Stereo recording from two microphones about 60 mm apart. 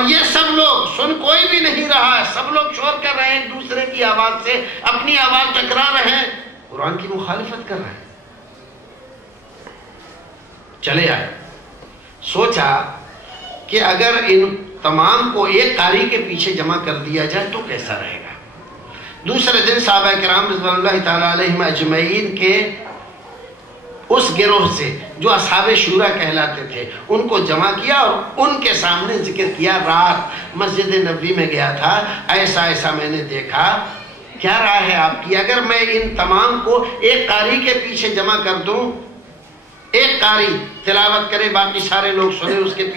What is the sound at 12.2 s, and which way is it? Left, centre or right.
Speech, right.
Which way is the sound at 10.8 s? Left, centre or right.
Right.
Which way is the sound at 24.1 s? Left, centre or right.
Right.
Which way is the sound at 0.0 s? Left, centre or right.
Right.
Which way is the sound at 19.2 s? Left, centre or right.
Right.